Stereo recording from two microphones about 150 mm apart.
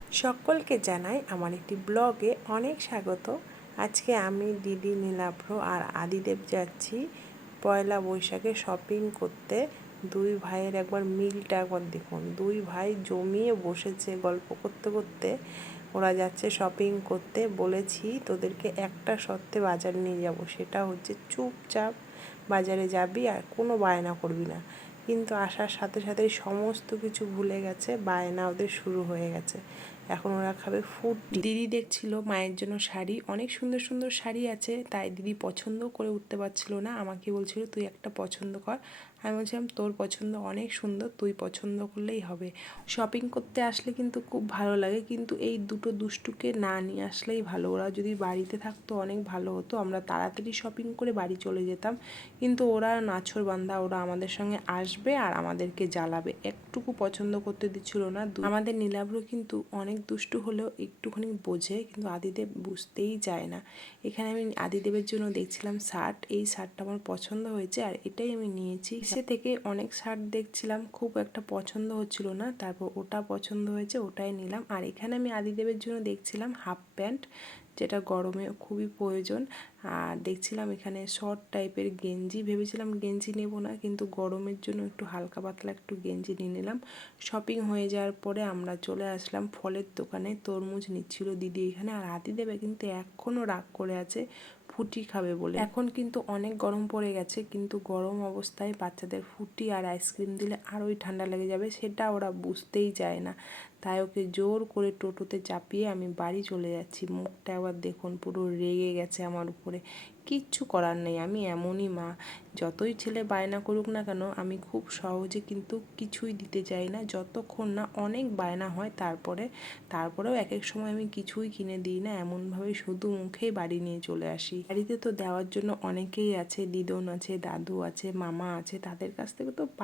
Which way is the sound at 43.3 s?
5° left (ahead or behind).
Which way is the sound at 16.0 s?
10° right (ahead or behind).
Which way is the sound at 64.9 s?
5° left (ahead or behind).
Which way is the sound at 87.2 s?
5° left (ahead or behind).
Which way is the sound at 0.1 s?
15° right (ahead or behind).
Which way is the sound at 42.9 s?
5° left (ahead or behind).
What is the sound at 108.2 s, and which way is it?
Speech, 5° left (ahead or behind).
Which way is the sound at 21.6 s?
15° right (ahead or behind).